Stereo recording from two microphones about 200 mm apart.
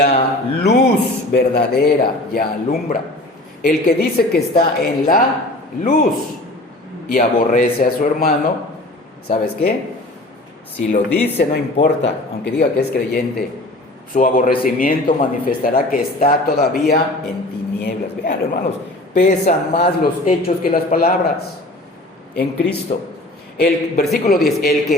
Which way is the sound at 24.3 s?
45° left (ahead or behind).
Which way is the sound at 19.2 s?
40° left (ahead or behind).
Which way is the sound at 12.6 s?
55° left (ahead or behind).